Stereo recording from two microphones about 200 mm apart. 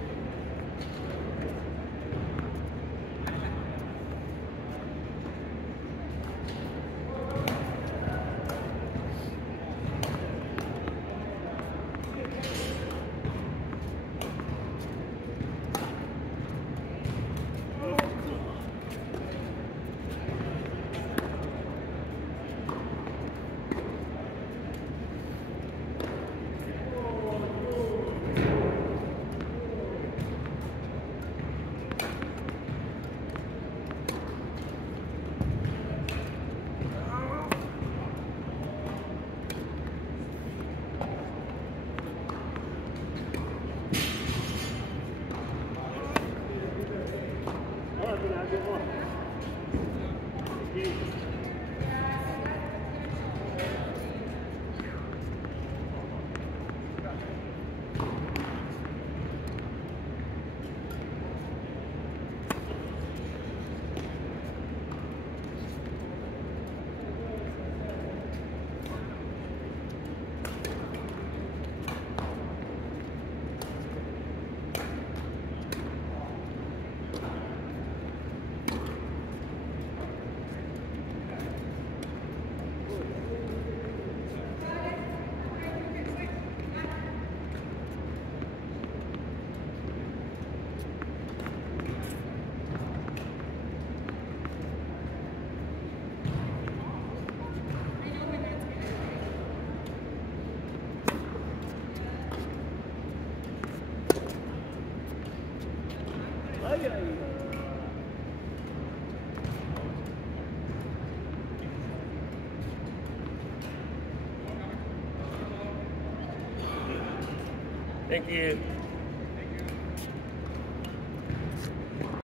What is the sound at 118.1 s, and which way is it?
Speech, 45° left (ahead or behind).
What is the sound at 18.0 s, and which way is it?
Basketball bounce, 5° left (ahead or behind).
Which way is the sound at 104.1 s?
20° left (ahead or behind).